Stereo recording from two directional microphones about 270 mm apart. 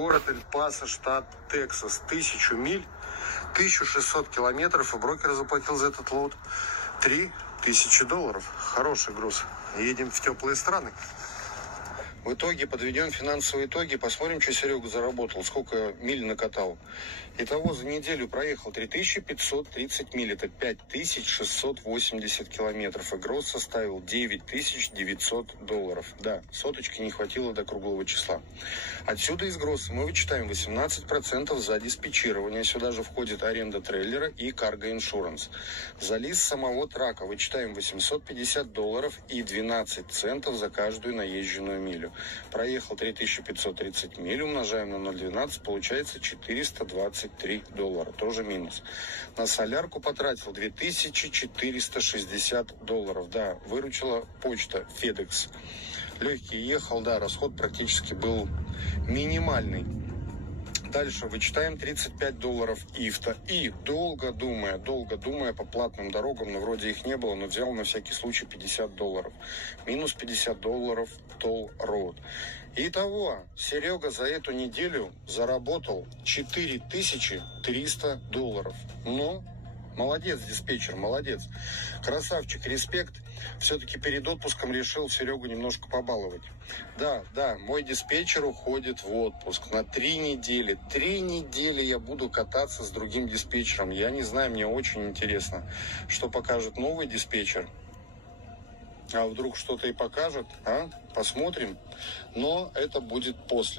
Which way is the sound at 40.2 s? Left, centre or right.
Centre.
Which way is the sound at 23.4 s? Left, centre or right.
Left.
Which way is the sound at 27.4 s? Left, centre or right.
Left.